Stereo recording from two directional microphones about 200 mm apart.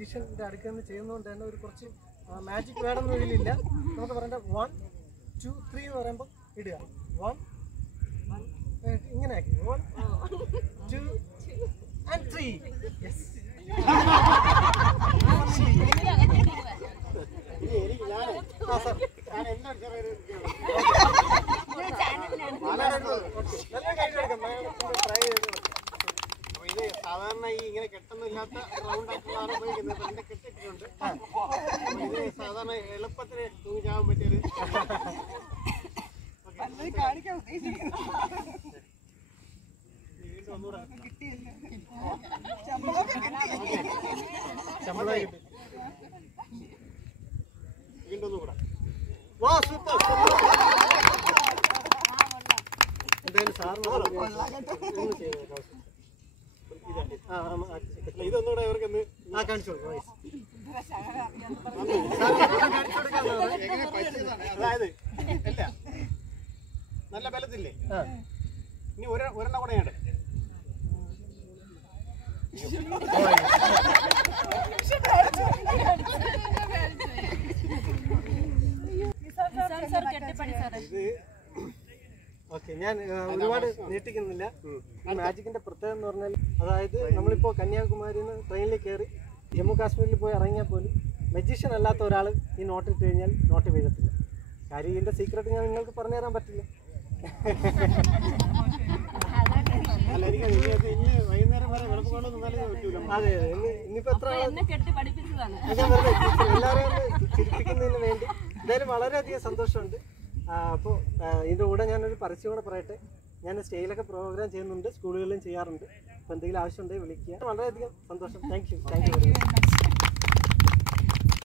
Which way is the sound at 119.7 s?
10° right (ahead or behind).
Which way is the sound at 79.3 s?
5° right (ahead or behind).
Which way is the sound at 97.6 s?
Centre (ahead or behind).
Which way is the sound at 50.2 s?
25° right (ahead or behind).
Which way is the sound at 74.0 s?
50° right (ahead or behind).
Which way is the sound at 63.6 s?
40° right (ahead or behind).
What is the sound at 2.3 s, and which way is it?
Speech, 5° right (ahead or behind).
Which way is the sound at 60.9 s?
30° right (ahead or behind).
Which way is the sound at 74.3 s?
30° right (ahead or behind).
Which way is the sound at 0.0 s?
10° left (ahead or behind).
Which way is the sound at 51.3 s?
40° right (ahead or behind).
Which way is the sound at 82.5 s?
5° right (ahead or behind).